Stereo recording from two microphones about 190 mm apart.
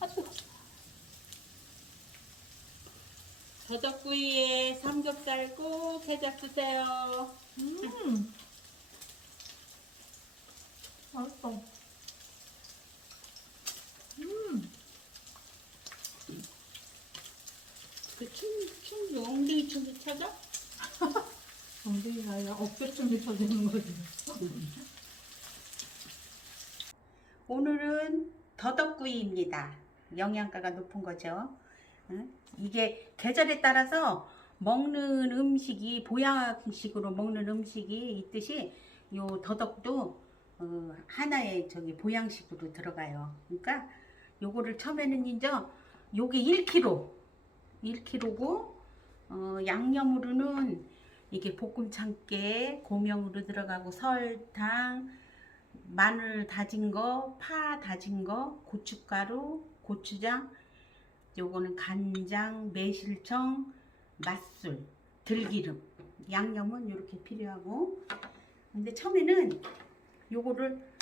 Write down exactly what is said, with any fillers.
아또 더덕구이에 삼겹살 꼭 해서 드세요. 음, 맛있어. 음, 그 춤, 춤, 엉덩이 춤도 찾아? 엉덩이가 아니라 어깨춤이 쳐지는 거지. 오늘은 더덕구이입니다. 영양가가 높은 거죠. 응? 이게 계절에 따라서 먹는 음식이 보양식으로 먹는 음식이 있듯이 요 더덕도 어, 하나의 저기 보양식으로 들어가요. 그러니까 요거를 처음에는 이제 요게 일 킬로그램 일 킬로그램고 어, 양념으로는 이게 볶음참깨 고명으로 들어가고 설탕, 마늘 다진 거, 파 다진 거, 고춧가루, 고추장, 요거는 간장, 매실청, 맛술, 들기름, 양념은 이렇게 필요하고. 근데 처음에는 요거를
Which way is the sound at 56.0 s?
20° left (ahead or behind).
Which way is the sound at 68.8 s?
15° left (ahead or behind).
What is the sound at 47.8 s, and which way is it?
Speech, 10° left (ahead or behind).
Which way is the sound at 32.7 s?
10° left (ahead or behind).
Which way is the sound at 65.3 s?
20° left (ahead or behind).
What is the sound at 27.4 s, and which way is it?
A woman's voice, 5° left (ahead or behind).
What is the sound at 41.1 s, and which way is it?
Speech, 10° left (ahead or behind).